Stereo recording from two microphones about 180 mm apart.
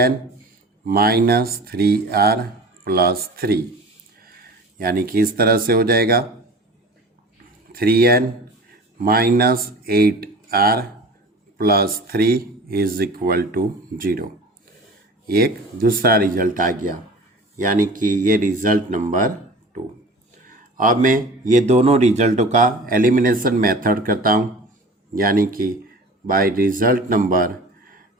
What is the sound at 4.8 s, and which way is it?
Speech, 55° right (ahead or behind).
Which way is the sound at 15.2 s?
55° right (ahead or behind).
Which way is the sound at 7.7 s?
55° right (ahead or behind).